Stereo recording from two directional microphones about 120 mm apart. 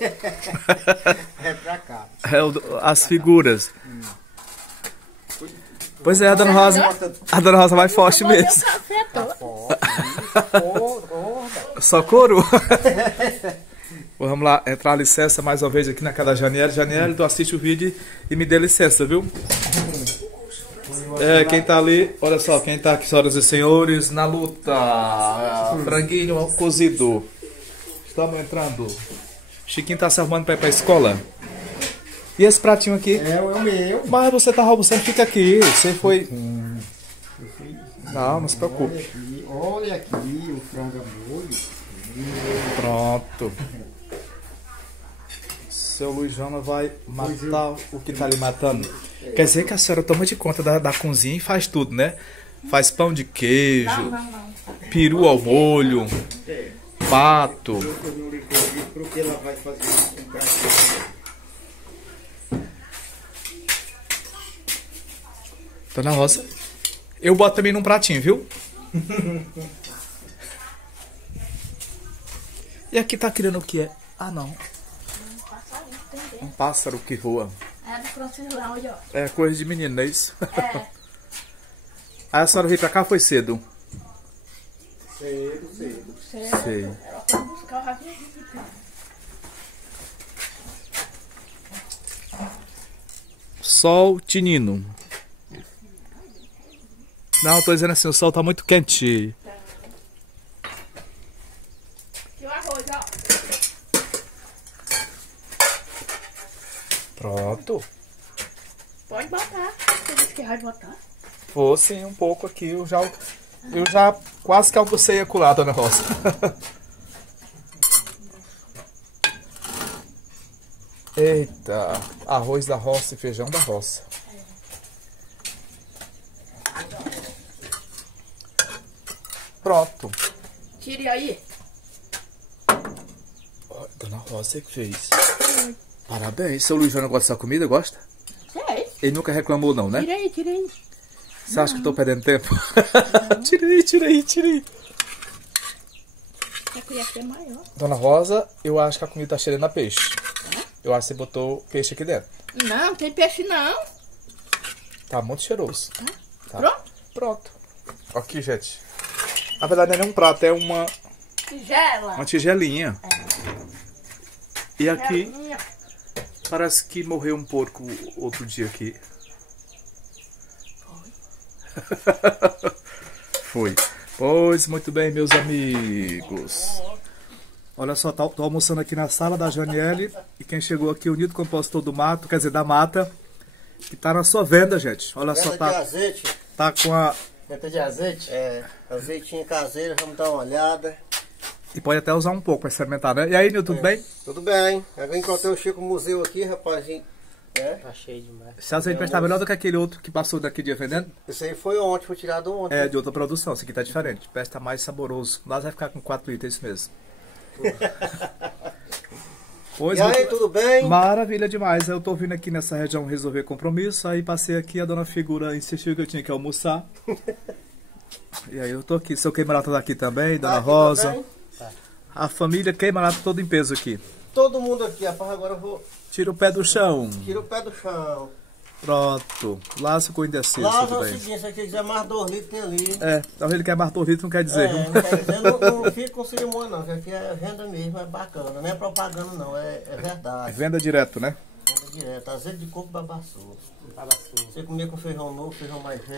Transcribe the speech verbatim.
É pra cá. É o, as figuras. Hum. Pois é, a Dona Rosa, a Dona Rosa vai forte mesmo. Tá forte, só couro. Vamos lá, entrar licença mais uma vez aqui na casa da Janiele. Janiele, tu assiste o vídeo e me dê licença, viu? É, quem tá ali, olha só, quem tá aqui, senhoras e senhores, na luta, franguinho cozido. Estamos entrando. Chiquinho tá se arrumando pra ir pra escola. E esse pratinho aqui? É, é o meu. Mas você tá roubando, você não fica aqui. Você foi... Hum, eu fui... Não, não se preocupe. Olha aqui, olha aqui o frango a molho. Pronto. Seu Luiz Jonas vai matar o que tá ali matando. Quer dizer que a senhora toma de conta da, da cozinha e faz tudo, né? Faz pão de queijo, não, não, não. Peru ao molho, pato. Porque ela vai fazer um prato. Dona Rosa, eu boto também num pratinho, viu? E aqui tá querendo o que é? Ah, não. Um pássaro que voa. É, no próximo round, ó. É coisa de menino, não é isso? É. Aí a senhora veio pra cá, foi cedo? Cedo, cedo. Cedo. Sei. Ela foi buscar o ravinho. Sol tinino. Não, tô dizendo assim, o sol tá muito quente. Tá. E o arroz, ó. Pronto. Pode botar. Você disse que vai botar? Vou sim, um pouco aqui. Eu já, eu já quase que almocei acolá, Dona Rosa. Eita, arroz da roça e feijão da roça. Pronto. Tire aí. Oh, Dona Rosa, que fez? Sim. Parabéns. Seu Luiz Jonas gosta dessa comida? Gosta? Sei. Ele nunca reclamou não, né? Tira aí, tira aí. Você não acha que eu tô perdendo tempo? Tira aí, tira aí, tira aí. Eu queria ser maior. Dona Rosa, eu acho que a comida tá cheirando a peixe. É? Eu acho que você botou peixe aqui dentro. Não, não tem peixe não. Tá muito cheiroso. É? Tá. Pronto? Pronto. Aqui, gente. Na verdade não é um prato, é uma... Tigela. Uma tigelinha. É. E aqui... Tigelinha. Parece que morreu um porco outro dia aqui. Foi. Foi. Pois, muito bem, meus amigos. Olha só, tô, tô almoçando aqui na sala da Janiele. E quem chegou aqui, o Unido Compositor do Mato, quer dizer, da Mata. Que tá na sua venda, gente. Olha venda só, tá... de azeite. Tá com a... Venda de azeite? É, azeitinho caseiro, vamos dar uma olhada. E pode até usar um pouco para experimentar, né? E aí, Nil, tudo é. bem? Tudo bem. Eu encontrei o Chico Museu aqui, rapazinho. É. Tá cheio demais. Esse azeite vai estar melhor do que aquele outro que passou daqui dia vendendo? Esse aí foi ontem, foi tirado ontem. É, de outra produção. Esse aqui tá diferente. Parece que tá mais saboroso. Lá vai ficar com quatro litros, é isso mesmo. Pois, e aí, muito... tudo bem? Maravilha demais. Eu tô vindo aqui nessa região resolver compromisso. Aí passei aqui, a dona Figura insistiu que eu tinha que almoçar. E aí eu tô aqui. Seu Queima-Lata tá aqui também, dona aqui Rosa. Também. A família Queima-Lata toda em peso aqui. Todo mundo aqui, rapaz. Agora eu vou... Tira o pé do chão. Tira o pé do chão. Pronto. Laço com indecência. Laço é o seguinte, se você quiser mais dois litros, tem ali. É, talvez ele quer mais dois litros, não quer dizer. É, não quer dizer, não, não fica com cerimônia não, que aqui é venda mesmo, é bacana. Não é propaganda não, é, é verdade. É venda direto, né? Venda direto. Azeite de coco babaçu. Babaçu. Você comia com feijão novo, feijão mais velho.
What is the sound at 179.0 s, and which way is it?
Speech, 30° left (ahead or behind).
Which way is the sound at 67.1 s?
5° left (ahead or behind).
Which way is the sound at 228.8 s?
30° right (ahead or behind).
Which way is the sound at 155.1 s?
35° right (ahead or behind).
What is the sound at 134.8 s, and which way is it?
Speech, 40° right (ahead or behind).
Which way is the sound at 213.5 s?
30° left (ahead or behind).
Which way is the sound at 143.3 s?
35° right (ahead or behind).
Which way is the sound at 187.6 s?
35° left (ahead or behind).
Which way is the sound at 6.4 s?
40° left (ahead or behind).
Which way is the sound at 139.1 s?
25° right (ahead or behind).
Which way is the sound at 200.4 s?
10° left (ahead or behind).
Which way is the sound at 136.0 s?
40° right (ahead or behind).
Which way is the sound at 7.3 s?
25° left (ahead or behind).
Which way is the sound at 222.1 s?
Centre (ahead or behind).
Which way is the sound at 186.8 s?
20° left (ahead or behind).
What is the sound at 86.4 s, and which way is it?
Speech, 10° left (ahead or behind).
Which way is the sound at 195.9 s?
25° right (ahead or behind).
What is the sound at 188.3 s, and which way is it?
Speech, 30° right (ahead or behind).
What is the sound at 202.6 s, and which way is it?
Speech, 20° left (ahead or behind).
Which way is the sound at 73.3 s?
35° left (ahead or behind).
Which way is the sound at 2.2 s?
15° left (ahead or behind).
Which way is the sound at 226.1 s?
20° right (ahead or behind).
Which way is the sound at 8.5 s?
75° left (ahead or behind).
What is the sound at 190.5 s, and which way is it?
Speech, 55° right (ahead or behind).